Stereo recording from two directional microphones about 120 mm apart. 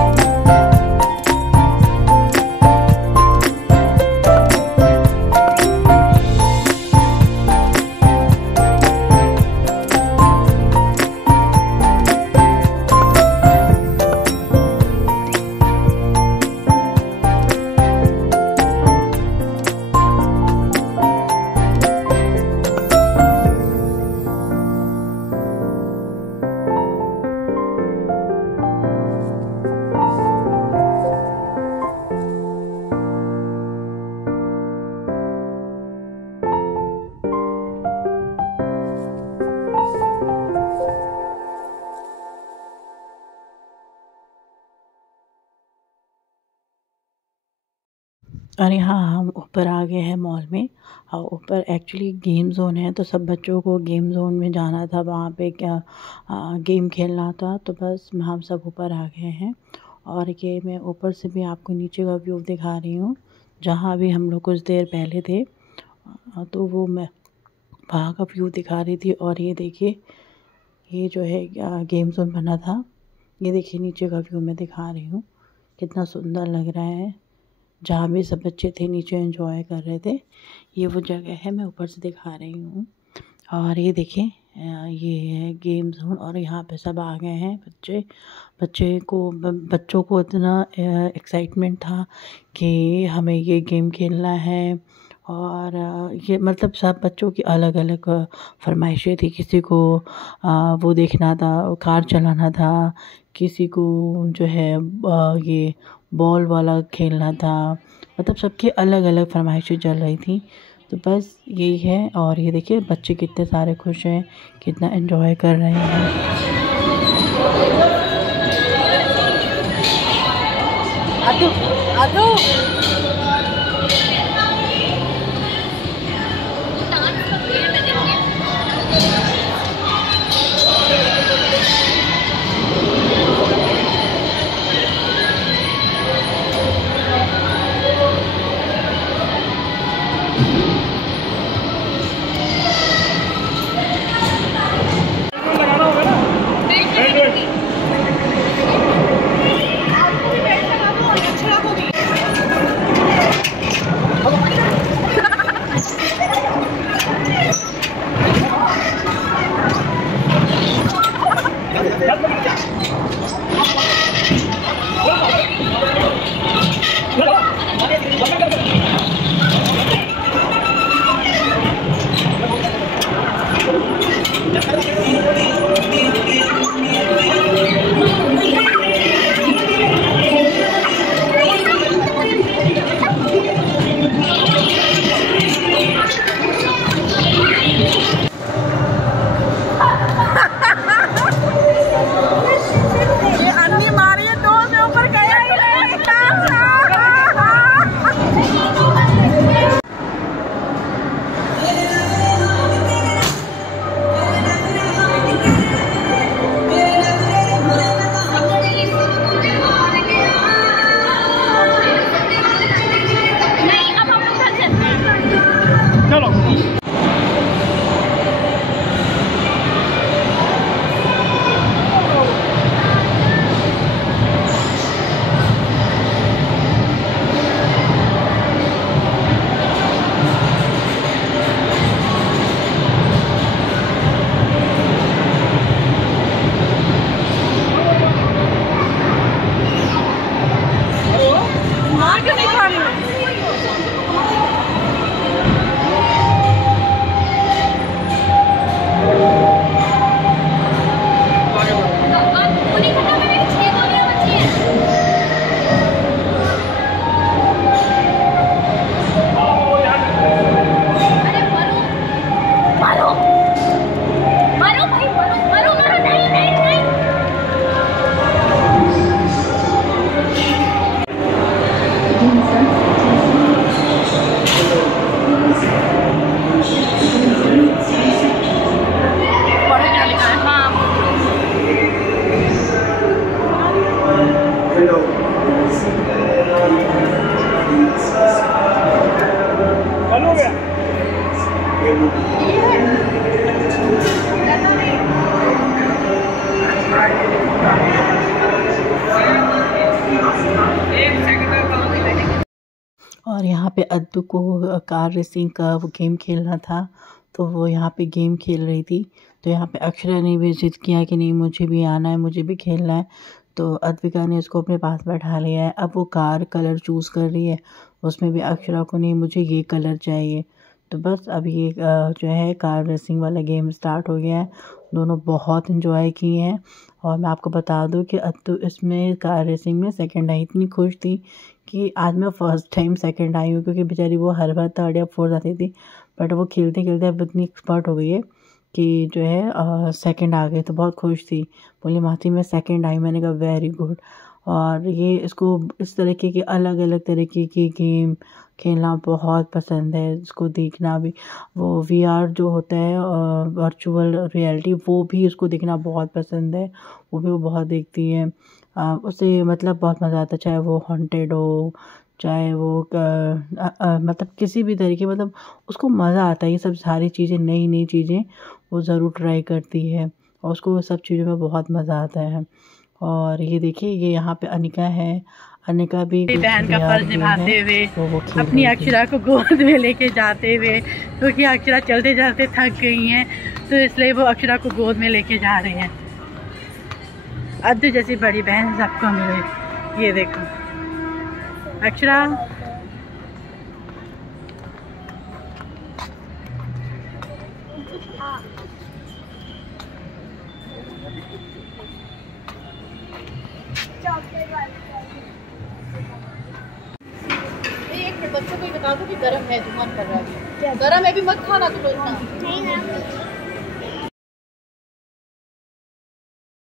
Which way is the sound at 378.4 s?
15° right (ahead or behind).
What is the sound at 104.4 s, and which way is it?
Speech, 50° left (ahead or behind).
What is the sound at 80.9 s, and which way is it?
Speech, 70° left (ahead or behind).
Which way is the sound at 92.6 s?
60° left (ahead or behind).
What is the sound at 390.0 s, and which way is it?
Speech, 15° right (ahead or behind).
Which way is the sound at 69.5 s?
45° left (ahead or behind).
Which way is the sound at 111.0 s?
45° left (ahead or behind).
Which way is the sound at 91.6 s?
60° left (ahead or behind).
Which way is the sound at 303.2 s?
30° left (ahead or behind).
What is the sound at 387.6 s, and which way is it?
Speech, 15° right (ahead or behind).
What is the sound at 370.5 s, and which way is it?
Speech, 10° left (ahead or behind).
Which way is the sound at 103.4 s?
45° left (ahead or behind).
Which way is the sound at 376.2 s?
5° right (ahead or behind).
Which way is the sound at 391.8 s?
20° right (ahead or behind).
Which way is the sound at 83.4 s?
85° left.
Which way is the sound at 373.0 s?
5° left (ahead or behind).